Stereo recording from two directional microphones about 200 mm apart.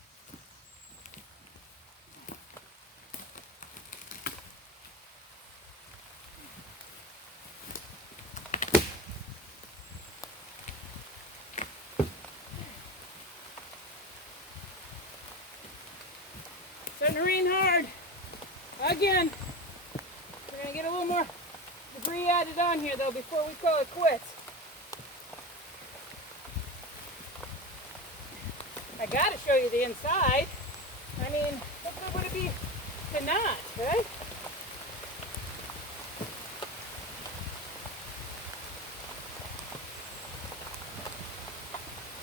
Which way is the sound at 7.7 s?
45° left (ahead or behind).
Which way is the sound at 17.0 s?
50° left (ahead or behind).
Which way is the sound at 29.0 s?
40° left (ahead or behind).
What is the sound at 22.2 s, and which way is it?
Speech, 35° left (ahead or behind).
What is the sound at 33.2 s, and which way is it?
Speech, 40° left (ahead or behind).